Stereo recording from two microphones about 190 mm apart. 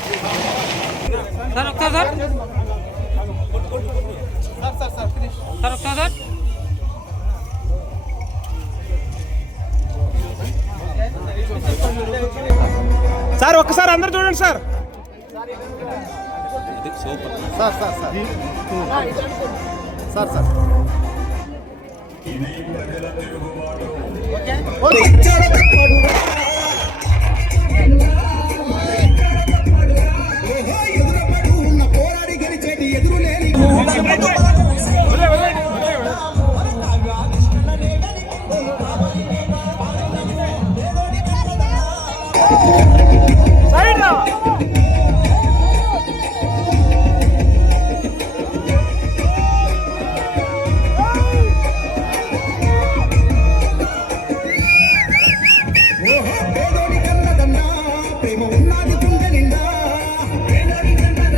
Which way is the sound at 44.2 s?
50° left (ahead or behind).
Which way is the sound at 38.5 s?
10° right (ahead or behind).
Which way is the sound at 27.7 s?
45° left (ahead or behind).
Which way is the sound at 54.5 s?
20° right (ahead or behind).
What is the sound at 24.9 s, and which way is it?
Music, 45° left (ahead or behind).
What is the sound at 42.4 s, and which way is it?
Music, 45° left (ahead or behind).